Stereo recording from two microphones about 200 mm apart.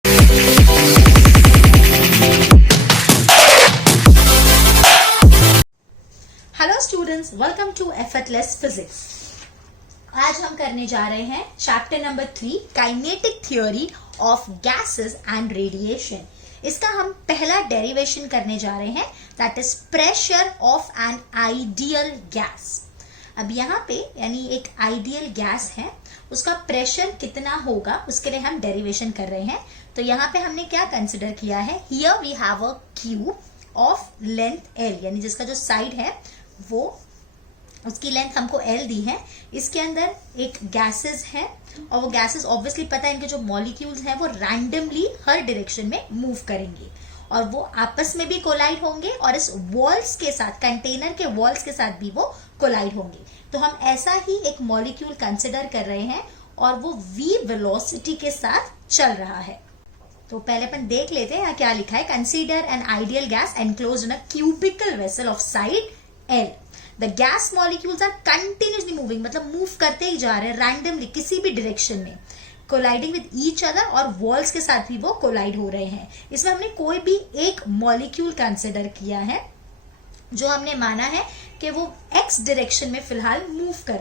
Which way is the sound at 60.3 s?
60° left (ahead or behind).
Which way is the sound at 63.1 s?
65° left (ahead or behind).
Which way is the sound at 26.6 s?
60° left (ahead or behind).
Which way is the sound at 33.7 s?
60° left (ahead or behind).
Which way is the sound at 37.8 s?
60° left (ahead or behind).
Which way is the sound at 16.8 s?
60° left (ahead or behind).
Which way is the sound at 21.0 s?
60° left (ahead or behind).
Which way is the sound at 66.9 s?
65° left (ahead or behind).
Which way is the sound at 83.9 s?
65° left (ahead or behind).